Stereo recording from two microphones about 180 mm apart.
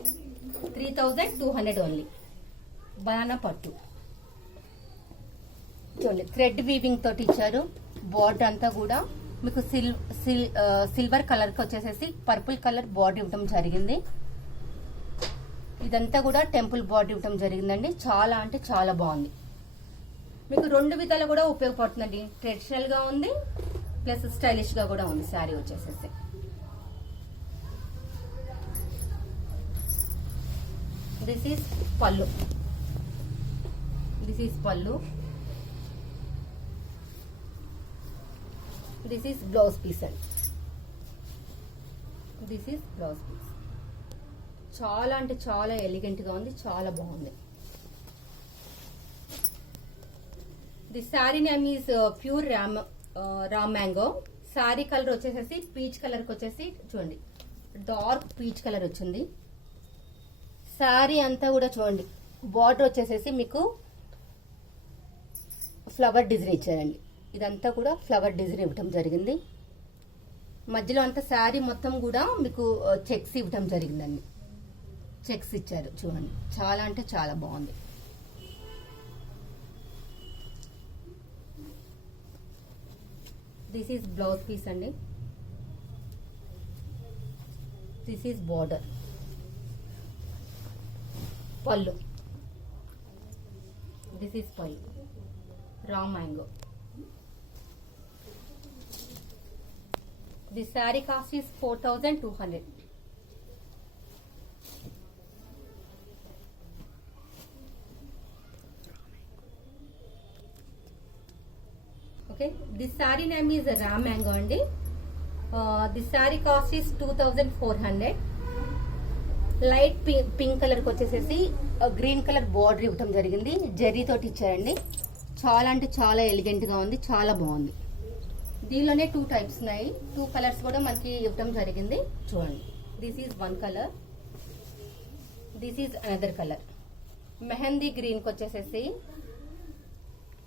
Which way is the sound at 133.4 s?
50° left (ahead or behind).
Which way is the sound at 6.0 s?
45° left (ahead or behind).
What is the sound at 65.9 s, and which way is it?
A woman's voice, 40° left (ahead or behind).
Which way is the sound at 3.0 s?
50° left (ahead or behind).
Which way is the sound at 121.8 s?
60° left (ahead or behind).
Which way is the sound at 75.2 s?
60° left (ahead or behind).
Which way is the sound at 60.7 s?
45° left (ahead or behind).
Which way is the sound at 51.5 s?
60° left (ahead or behind).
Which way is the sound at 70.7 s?
60° left (ahead or behind).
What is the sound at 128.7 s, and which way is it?
A woman's voice, 55° left (ahead or behind).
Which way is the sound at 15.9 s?
55° left (ahead or behind).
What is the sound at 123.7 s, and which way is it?
A woman's voice, 45° left (ahead or behind).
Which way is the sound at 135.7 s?
45° left (ahead or behind).